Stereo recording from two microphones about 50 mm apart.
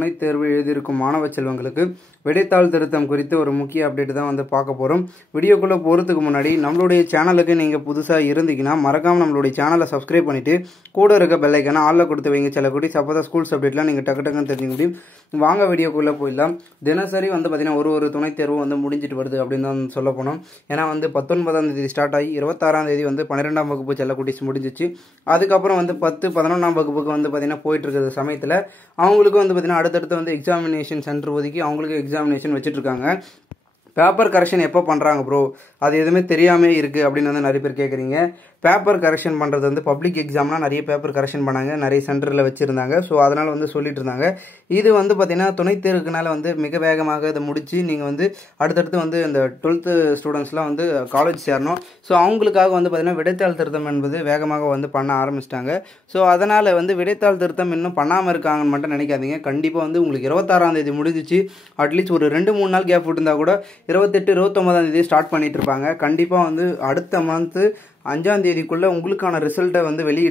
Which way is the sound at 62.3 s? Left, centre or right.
Centre.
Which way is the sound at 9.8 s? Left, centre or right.
Left.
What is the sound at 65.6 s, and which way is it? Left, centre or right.
A man's voice, left.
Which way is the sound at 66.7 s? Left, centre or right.
Left.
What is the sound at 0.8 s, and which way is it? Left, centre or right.
Speech, left.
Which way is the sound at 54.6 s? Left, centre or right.
Left.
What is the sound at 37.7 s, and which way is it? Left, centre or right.
Speech, left.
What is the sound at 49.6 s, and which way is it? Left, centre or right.
Speech, left.